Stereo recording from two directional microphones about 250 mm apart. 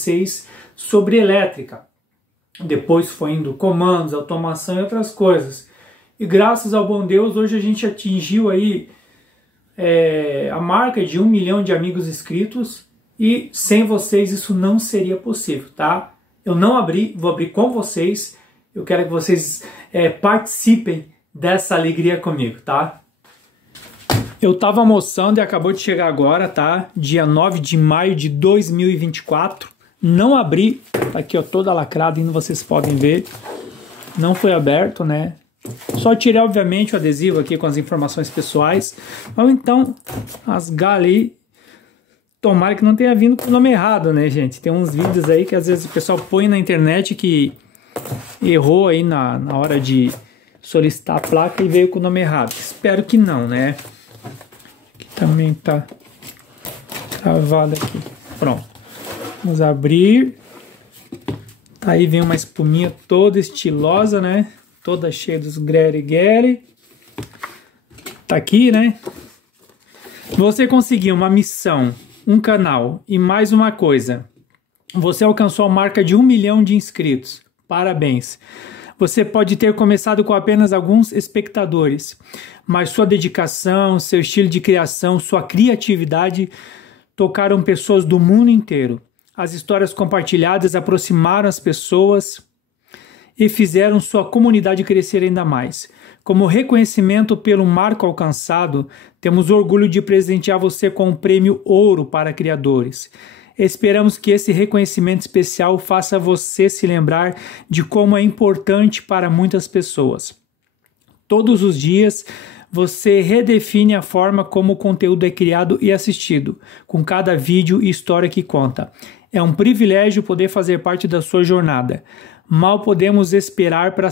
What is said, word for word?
seis sobre elétrica. Depois foi indo comandos, automação e outras coisas. E graças ao bom Deus, hoje a gente atingiu aí é, a marca de um milhão de amigos inscritos. E sem vocês isso não seria possível, tá? Eu não abri, vou abrir com vocês. Eu quero que vocês é, participem dessa alegria comigo, tá? Eu tava almoçando e acabou de chegar agora, tá? Dia nove de maio de dois mil e vinte e quatro. Não abri, tá aqui ó, toda lacrada, ainda vocês podem ver. Não foi aberto, né? Só tirei, obviamente, o adesivo aqui com as informações pessoais. Ou então, rasgar ali. Tomara que não tenha vindo com o nome errado, né, gente? Tem uns vídeos aí que às vezes o pessoal põe na internet que errou aí na, na hora de solicitar a placa e veio com o nome errado. Espero que não, né? Aqui também tá travado aqui. Pronto. Vamos abrir. Tá aí, vem uma espuminha toda estilosa, né? Toda cheia dos grere-grere. Tá aqui, né? Você conseguiu uma missão, um canal e mais uma coisa. Você alcançou a marca de um milhão de inscritos. Parabéns. Você pode ter começado com apenas alguns espectadores, mas sua dedicação, seu estilo de criação, sua criatividade tocaram pessoas do mundo inteiro. As histórias compartilhadas aproximaram as pessoas e fizeram sua comunidade crescer ainda mais. Como reconhecimento pelo marco alcançado, temos orgulho de presentear você com o prêmio Ouro para Criadores. Esperamos que esse reconhecimento especial faça você se lembrar de como é importante para muitas pessoas. Todos os dias, você redefine a forma como o conteúdo é criado e assistido, com cada vídeo e história que conta. É um privilégio poder fazer parte da sua jornada. Mal podemos esperar para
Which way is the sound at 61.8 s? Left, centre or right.
Left.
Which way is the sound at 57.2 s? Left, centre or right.
Left.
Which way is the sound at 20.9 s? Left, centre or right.
Centre.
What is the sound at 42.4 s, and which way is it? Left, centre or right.
Speech, left.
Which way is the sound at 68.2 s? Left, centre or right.
Left.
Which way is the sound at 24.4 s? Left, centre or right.
Left.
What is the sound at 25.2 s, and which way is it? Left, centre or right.
Speech, left.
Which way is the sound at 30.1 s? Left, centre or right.
Left.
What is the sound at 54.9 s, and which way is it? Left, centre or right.
Speech, left.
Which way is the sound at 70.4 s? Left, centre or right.
Left.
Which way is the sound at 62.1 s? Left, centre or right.
Left.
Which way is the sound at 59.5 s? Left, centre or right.
Left.